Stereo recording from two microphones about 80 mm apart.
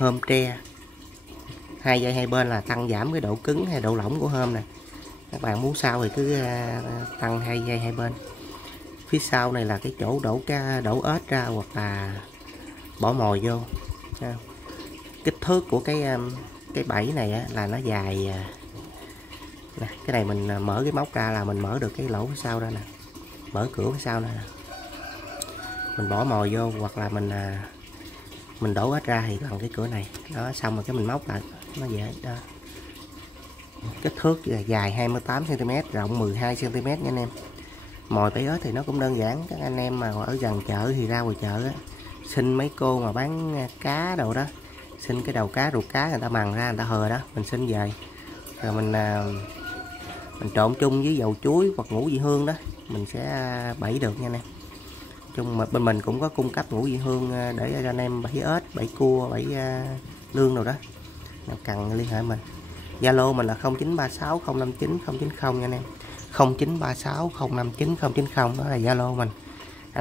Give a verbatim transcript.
Hôm tre, hai dây hai bên là tăng giảm cái độ cứng hay độ lỏng của hôm nè. Các bạn muốn sao thì cứ tăng hai dây hai bên. Phía sau này là cái chỗ đổ cá, đổ ếch ra hoặc là bỏ mồi vô. Kích thước của cái cái bẫy này á, là nó dài nè. Cái này mình mở cái móc ra là mình mở được cái lỗ phía sau ra nè, mở cửa phía sau nè. Mình bỏ mồi vô hoặc là mình mình đổ ếch ra thì bằng cái cửa này đó, xong rồi cái mình móc lại nó dễ đó. Kích thước là dài hai mươi tám xăng ti mét, rộng mười hai xăng ti mét nha anh em. Mồi bẫy ếch thì nó cũng đơn giản, các anh em mà ở gần chợ thì ra ngoài chợ á, xin mấy cô mà bán cá đồ đó, xin cái đầu cá ruột cá người ta mằn ra người ta hờ đó, mình xin về rồi mình mình trộn chung với dầu chuối hoặc ngũ vị hương đó, mình sẽ bẫy được nha anh em. Chung mà bên mình cũng có cung cấp ngũ vị hương để cho anh em bẫy ếch, bẫy cua, bẫy lương đâu đó, nào cần liên hệ mình. Zalo mình là không chín ba sáu không năm chín không chín không nha anh em, không chín ba sáu không năm chín không chín không, đó là Zalo mình.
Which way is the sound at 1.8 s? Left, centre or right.
Centre.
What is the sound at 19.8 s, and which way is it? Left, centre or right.
Speech, left.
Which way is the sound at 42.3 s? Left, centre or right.
Left.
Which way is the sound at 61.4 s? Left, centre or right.
Left.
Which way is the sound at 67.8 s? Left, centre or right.
Left.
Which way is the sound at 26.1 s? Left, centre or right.
Left.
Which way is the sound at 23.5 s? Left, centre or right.
Left.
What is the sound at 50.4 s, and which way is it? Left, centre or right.
Speech, left.